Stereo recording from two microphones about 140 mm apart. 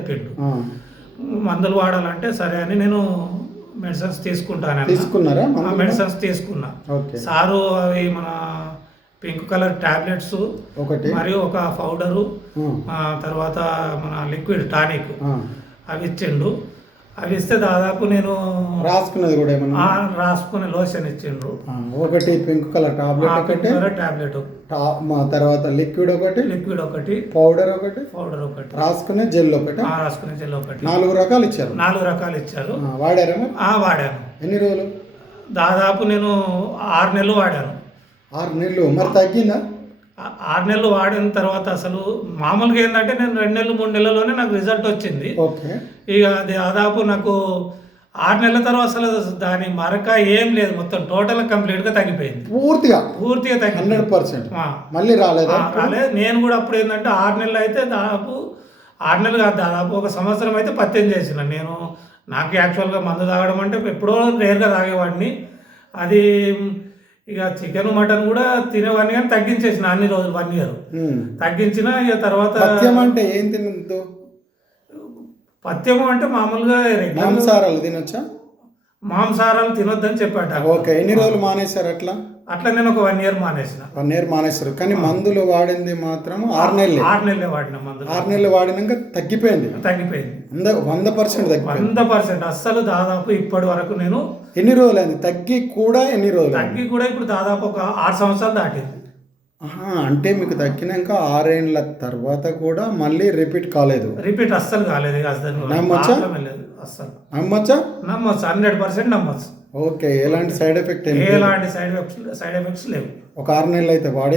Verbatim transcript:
చెప్పిండు. మందులు వాడాలంటే సరే అని నేను మెడిసిన్స్ తీసుకుంటాను. తీసుకున్నారా? మెడిసిన్స్ తీసుకున్నా. సారు అవి మన పింక్ కలర్ టాబ్లెట్స్ ఒకటి మరియు ఒక పౌడరు తర్వాత మన లిక్విడ్ టానిక్ అవి ఇచ్చిండు. అవి ఇస్తే దాదాపు నేను రాసుకున్నది కూడా ఏమన్నా రాసుకునే లోషన్ ఇచ్చిండ్రు. ఒకటి పింక్ కలర్ టాబ్లెట్ ఒకటి టాబ్లెట్ తర్వాత లిక్విడ్ ఒకటి లిక్విడ్ ఒకటి పౌడర్ ఒకటి పౌడర్ ఒకటి రాసుకునే జెల్ ఒకటి రాసుకునే జెల్ ఒకటి నాలుగు రకాలు ఇచ్చారు. నాలుగు రకాలు ఇచ్చారు. వాడారా? వాడాను. ఎన్ని రోజులు? దాదాపు నేను ఆరు నెలలు వాడాను. ఆరు నెలలు మరి తగ్గిందా? ఆరు నెలలు వాడిన తర్వాత అసలు మామూలుగా ఏంటంటే నేను రెండు నెలలు మూడు నెలల్లోనే నాకు రిజల్ట్ వచ్చింది. ఇక అది దాదాపు నాకు ఆరు నెలల తర్వాత అసలు దాని మరక ఏం లేదు, మొత్తం టోటల్ కంప్లీట్ గా తగ్గిపోయింది. పూర్తిగా పూర్తిగా తగ్గి హండ్రెడ్ పర్సెంట్ మళ్ళీ రాలేదు రాలేదు నేను కూడా అప్పుడు ఏంటంటే ఆరు నెలలు అయితే దాదాపు ఆరు నెలలు కాదు దాదాపు ఒక సంవత్సరం అయితే పత్యం చేసిన నేను. నాకు యాక్చువల్గా మందు తాగడం అంటే ఎప్పుడో రేర్గా తాగేవాడిని. అది ఇక చికెన్ మటన్ కూడా తినేవాడిని కానీ తగ్గించేసిన అన్ని రోజులు వన్ ఇయర్ తగ్గించిన. ఇక తర్వాత అంటే ఏం తినదు పథ్యము అంటే మామూలుగా మాంసాహారాలు తినొచ్చా? మాంసాహారాలు తినొద్దని చెప్పాట. ఓకే. ఎన్ని రోజులు మానేశారు అట్లా? అట్లా నేను ఒక వన్ ఇయర్ మానేసిన. వన్ ఇయర్ మానేశారు కానీ మందులు వాడింది మాత్రం ఆరు నెలలు ఆరు నెలలే వాడిన మందులు. ఆరు నెలలు వాడినాక తగ్గిపోయింది తగ్గిపోయింది వంద వంద పర్సెంట్ తగ్గి వంద పర్సెంట్ అస్సలు దాదాపు ఇప్పటి వరకు నేను ఎన్ని రోజులు అయింది తగ్గి కూడా? ఎన్ని రోజులు తగ్గి కూడా ఇప్పుడు దాదాపు ఒక ఆరు సంవత్సరాలు దాటింది. అంటే మీకు తగ్గినాక ఆరేళ్ల తర్వాత కూడా మళ్ళీ రిపీట్ కాలేదు? రిపీట్ అస్సలు కాలేదు. నమ్మొచ్చా? అస్సలు నమ్మొచ్చా? నమ్మొచ్చు, హండ్రెడ్ పర్సెంట్ నమ్మొచ్చు. ఓకే. ఎలాంటి సైడ్ ఎఫెక్ట్? ఎలాంటి సైడ్ ఎఫెక్ట్స్ సైడ్ ఎఫెక్ట్స్ లేవు. ఒక ఆరు నెలలు అయితే వాడి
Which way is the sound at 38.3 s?
30° left (ahead or behind).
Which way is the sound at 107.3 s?
10° left (ahead or behind).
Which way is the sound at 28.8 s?
50° left (ahead or behind).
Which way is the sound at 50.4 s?
15° left (ahead or behind).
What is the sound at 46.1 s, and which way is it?
Speech, 20° left (ahead or behind).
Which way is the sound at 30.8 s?
20° left (ahead or behind).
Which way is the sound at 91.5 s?
10° left (ahead or behind).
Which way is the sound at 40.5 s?
20° left (ahead or behind).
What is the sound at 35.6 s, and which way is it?
A man's voice, 20° left (ahead or behind).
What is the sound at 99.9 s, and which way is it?
A man's voice, 10° left (ahead or behind).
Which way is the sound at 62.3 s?
15° left (ahead or behind).